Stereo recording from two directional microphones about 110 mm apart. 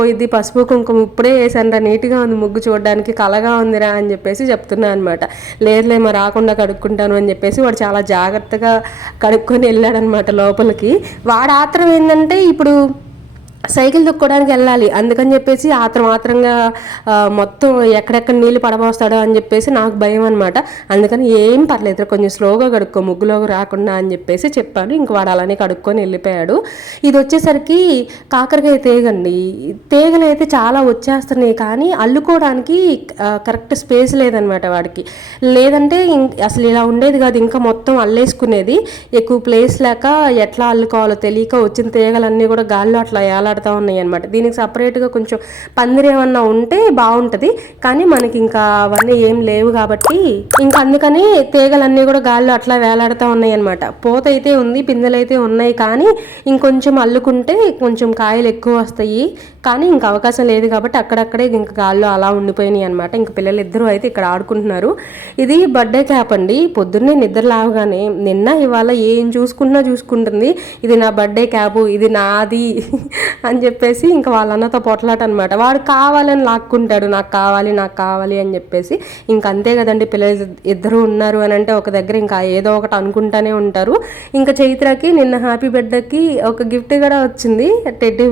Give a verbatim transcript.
ఇది పసుపు కుంకుమ ఇప్పుడే వేసాను రా, నీట్గా ఉంది ముగ్గు చూడడానికి, కలగా ఉందిరా అని చెప్పేసి చెప్తున్నా అనమాట. లేదులేమో రాకుండా కడుక్కుంటాను అని చెప్పేసి వాడు చాలా జాగ్రత్తగా కడుక్కొని వెళ్ళాడనమాట లోపలికి. వాడు ఆత్రం ఏంటంటే ఇప్పుడు సైకిల్ తొక్కోవడానికి వెళ్ళాలి, అందుకని చెప్పేసి ఆత్రం ఆత్రంగా మొత్తం ఎక్కడెక్కడ నీళ్ళు పడబోస్తాడో అని చెప్పేసి నాకు భయం అనమాట. అందుకని ఏం పర్లేదు కొంచెం స్లోగా కడుక్కో ముగ్గులోకి రాకుండా అని చెప్పేసి చెప్పాను. ఇంక వాడు అలానే కడుక్కొని వెళ్ళిపోయాడు. ఇది వచ్చేసరికి కాకరకాయ తీగండి. తీగలు అయితే చాలా వచ్చేస్తున్నాయి కానీ అల్లుకోవడానికి కరెక్ట్ స్పేస్ లేదనమాట వాడికి. లేదంటే అసలు ఇలా ఉండేది కాదు, ఇంకా మొత్తం అల్లేసుకునేది. ఎక్కువ ప్లేస్ లేక ఎట్లా అల్లుకోవాలో తెలియక వచ్చిన తీగలన్నీ కూడా గాల్లో అట్లా ఎలా ఆడుతూ ఉన్నాయి అనమాట. దీనికి సపరేట్గా కొంచెం పందిరి ఏమన్నా ఉంటే బాగుంటుంది కానీ మనకి ఇంకా అవన్నీ ఏం లేవు కాబట్టి ఇంకా అందుకని తీగలన్నీ కూడా గాల్లో అట్లా వేలాడుతూ ఉన్నాయి అనమాట. పూత అయితే ఉంది, పిందెలైతే ఉన్నాయి కానీ ఇంకొంచెం అల్లుకుంటే కొంచెం కాయలు ఎక్కువ వస్తాయి కానీ ఇంకా అవకాశం లేదు కాబట్టి అక్కడక్కడే ఇంకా గాల్లో అలా ఉండిపోయినాయి అనమాట. ఇంకా పిల్లలు ఇద్దరు అయితే ఇక్కడ ఆడుకుంటున్నారు. ఇది బర్త్డే క్యాప్ అండి. పొద్దున్నే నిద్ర లేవగానే నిన్న ఇవాళ ఏం చూసుకున్నా చూసుకుంటుంది, ఇది నా బర్త్డే క్యాపు, ఇది నాది అని చెప్పేసి ఇంకా వాళ్ళ అన్నతో పొట్లాట అనమాట. వాడు కావాలని లాక్కుంటాడు, నాకు కావాలి నాకు కావాలి అని చెప్పేసి. ఇంక అంతే కదండి, పిల్లలు ఇద్దరు ఉన్నారు అని అంటే ఒక దగ్గర ఇంకా ఏదో ఒకటి అనుకుంటానే ఉంటారు. ఇంకా చైత్రకి నిన్న హ్యాపీ బర్త్డేకి ఒక గిఫ్ట్ కూడా వచ్చింది, టెడ్డీ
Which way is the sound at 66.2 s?
35° right (ahead or behind).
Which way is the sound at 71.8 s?
20° right (ahead or behind).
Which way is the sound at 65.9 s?
40° right (ahead or behind).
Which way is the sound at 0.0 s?
25° right (ahead or behind).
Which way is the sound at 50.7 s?
35° right (ahead or behind).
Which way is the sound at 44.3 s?
35° right (ahead or behind).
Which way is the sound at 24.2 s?
55° right (ahead or behind).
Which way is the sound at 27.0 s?
30° right (ahead or behind).